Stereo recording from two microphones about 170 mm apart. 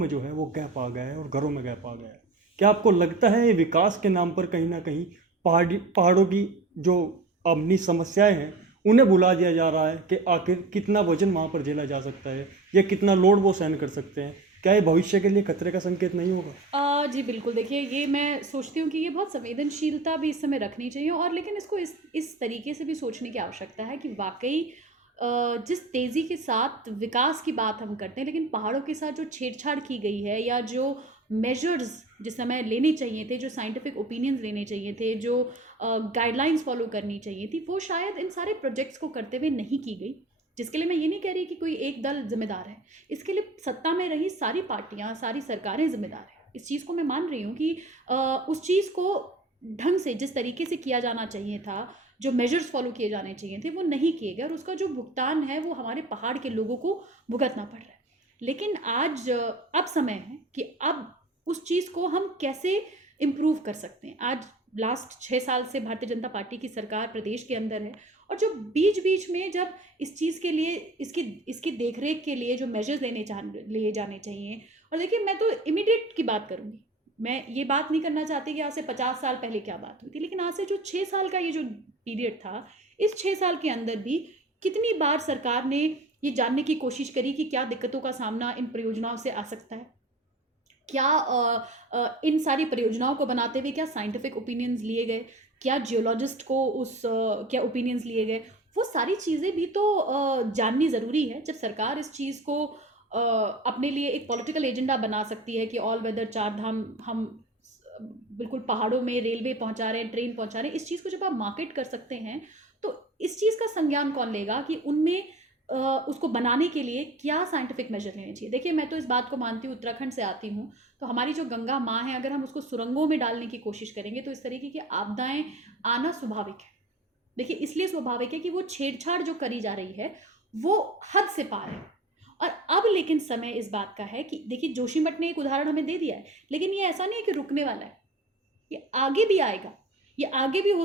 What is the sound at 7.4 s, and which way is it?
A man's voice, 50° right (ahead or behind).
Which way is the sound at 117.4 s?
45° right (ahead or behind).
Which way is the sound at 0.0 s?
50° right (ahead or behind).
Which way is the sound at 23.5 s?
45° right (ahead or behind).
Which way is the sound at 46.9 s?
45° right (ahead or behind).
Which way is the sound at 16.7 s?
40° right (ahead or behind).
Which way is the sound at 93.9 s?
40° right (ahead or behind).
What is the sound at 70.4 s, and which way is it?
A woman's voice, 45° right (ahead or behind).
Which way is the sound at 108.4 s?
40° right (ahead or behind).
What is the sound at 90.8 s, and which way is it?
A woman's voice, 45° right (ahead or behind).